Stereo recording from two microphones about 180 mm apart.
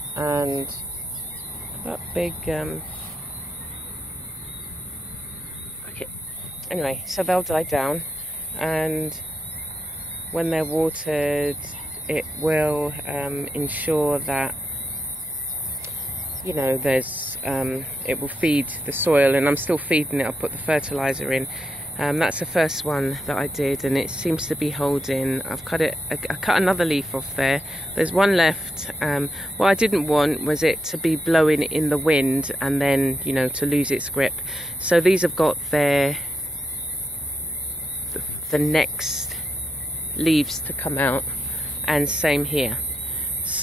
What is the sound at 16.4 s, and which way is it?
Speech, 15° right (ahead or behind).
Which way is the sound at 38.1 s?
Centre (ahead or behind).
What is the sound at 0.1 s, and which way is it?
Speech, 15° right (ahead or behind).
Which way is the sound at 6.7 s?
Centre (ahead or behind).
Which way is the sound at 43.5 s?
5° right (ahead or behind).